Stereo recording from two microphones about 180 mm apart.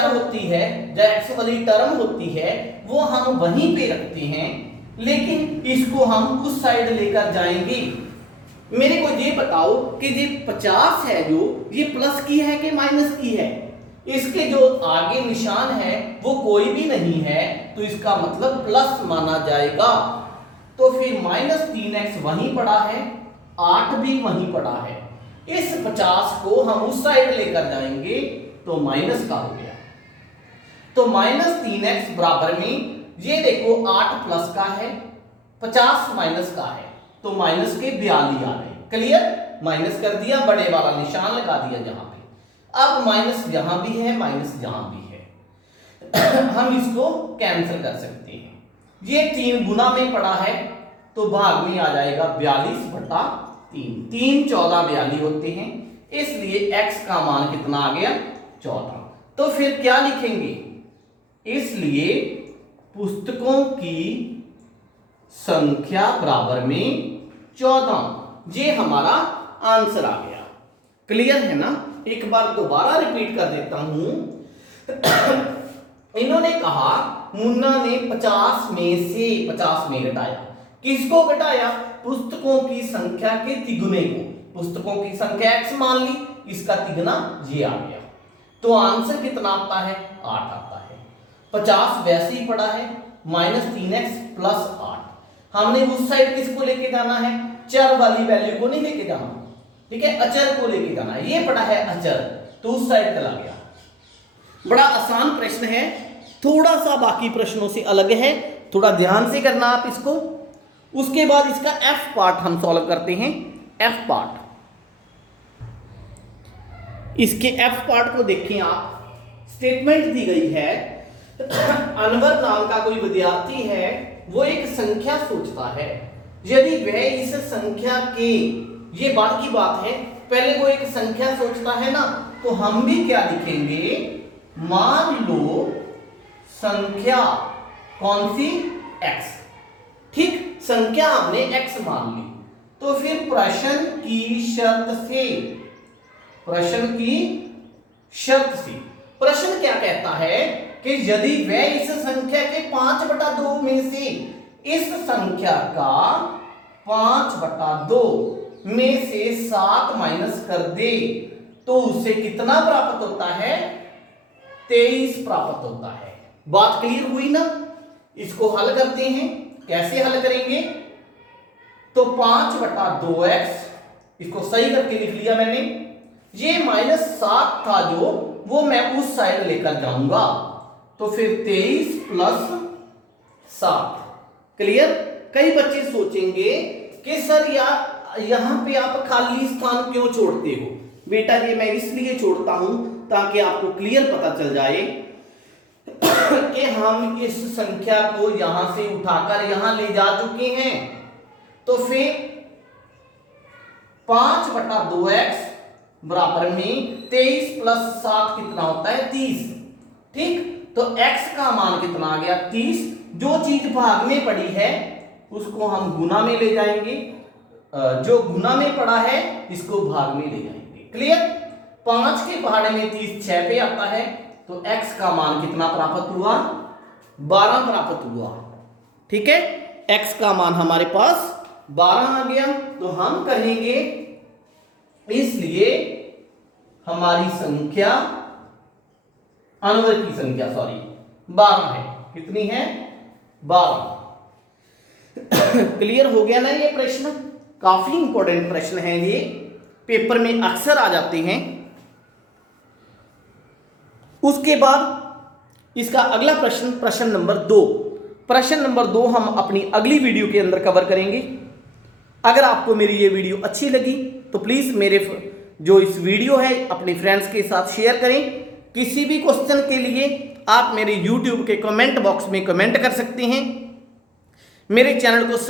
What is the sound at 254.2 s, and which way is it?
A woman's voice, 15° right (ahead or behind).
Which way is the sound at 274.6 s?
Centre (ahead or behind).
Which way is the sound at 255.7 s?
25° right (ahead or behind).